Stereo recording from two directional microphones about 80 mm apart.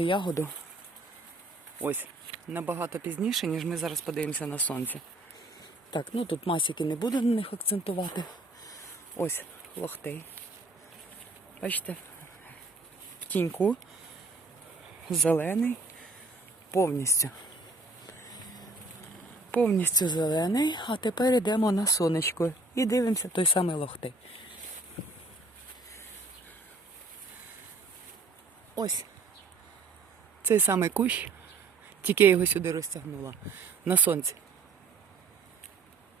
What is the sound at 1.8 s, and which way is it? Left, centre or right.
Speech, right.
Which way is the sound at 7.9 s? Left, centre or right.
Left.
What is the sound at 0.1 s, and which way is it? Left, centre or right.
Speech, left.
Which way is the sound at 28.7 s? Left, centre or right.
Right.